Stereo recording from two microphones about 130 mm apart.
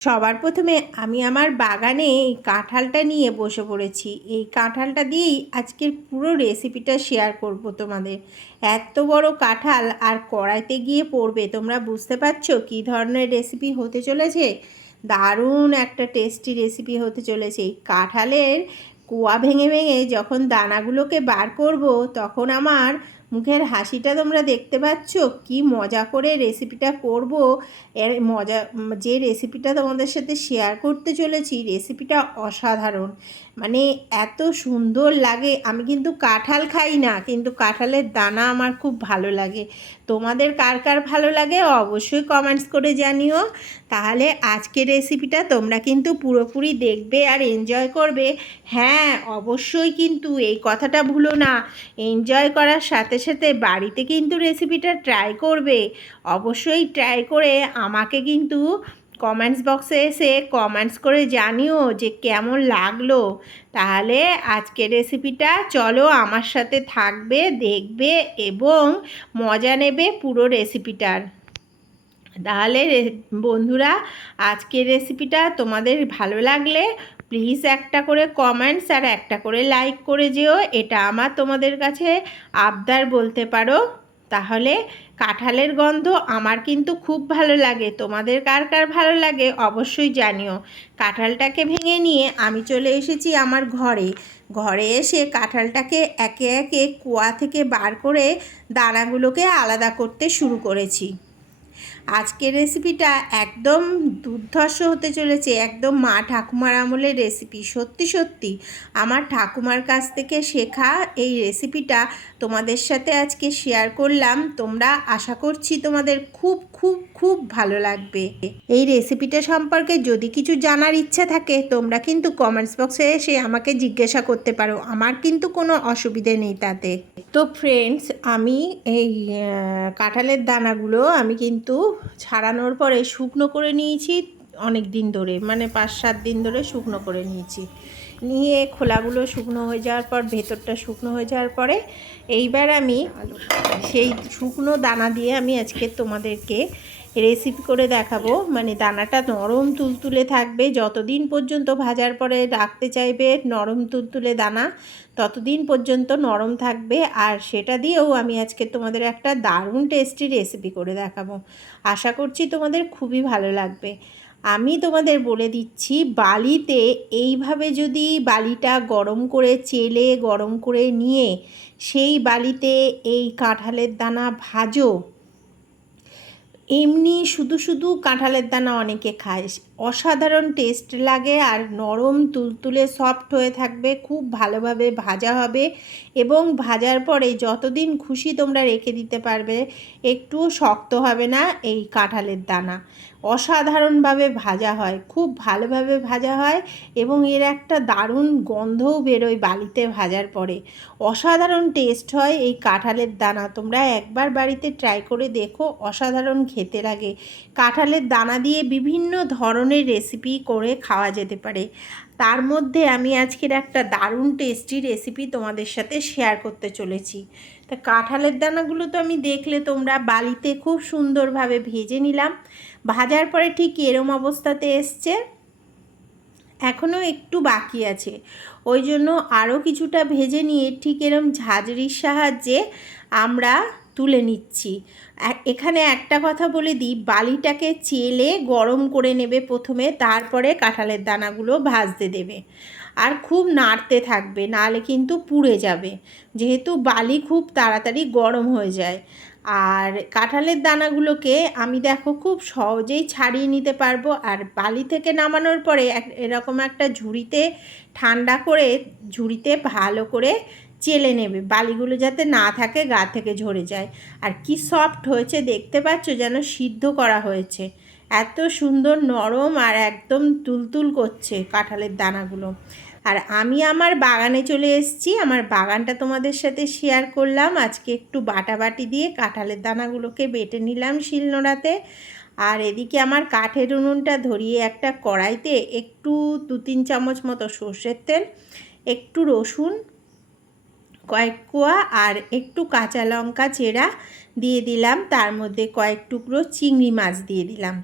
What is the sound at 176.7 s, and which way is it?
A woman's voice, 20° right (ahead or behind).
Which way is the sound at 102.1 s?
25° right (ahead or behind).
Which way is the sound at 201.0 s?
20° right (ahead or behind).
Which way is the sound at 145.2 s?
Centre (ahead or behind).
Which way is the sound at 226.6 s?
15° right (ahead or behind).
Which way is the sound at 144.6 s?
15° right (ahead or behind).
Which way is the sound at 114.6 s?
20° right (ahead or behind).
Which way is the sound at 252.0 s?
10° right (ahead or behind).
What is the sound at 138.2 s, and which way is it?
A woman's voice, 20° right (ahead or behind).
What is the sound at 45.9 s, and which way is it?
A woman's voice, 20° right (ahead or behind).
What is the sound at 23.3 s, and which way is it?
A woman's voice, 25° right (ahead or behind).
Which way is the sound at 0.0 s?
30° right (ahead or behind).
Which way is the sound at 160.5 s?
25° right (ahead or behind).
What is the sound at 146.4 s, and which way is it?
A woman's voice, 15° right (ahead or behind).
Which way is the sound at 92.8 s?
20° right (ahead or behind).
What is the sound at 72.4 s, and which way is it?
A woman's voice, centre (ahead or behind).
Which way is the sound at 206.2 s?
15° right (ahead or behind).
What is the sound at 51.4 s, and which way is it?
A woman's voice, 5° left (ahead or behind).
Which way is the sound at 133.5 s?
50° right (ahead or behind).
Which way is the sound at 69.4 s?
Centre (ahead or behind).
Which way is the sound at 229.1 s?
15° right (ahead or behind).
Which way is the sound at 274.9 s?
15° right (ahead or behind).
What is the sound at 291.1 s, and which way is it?
A woman's voice, 15° right (ahead or behind).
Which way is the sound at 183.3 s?
25° right (ahead or behind).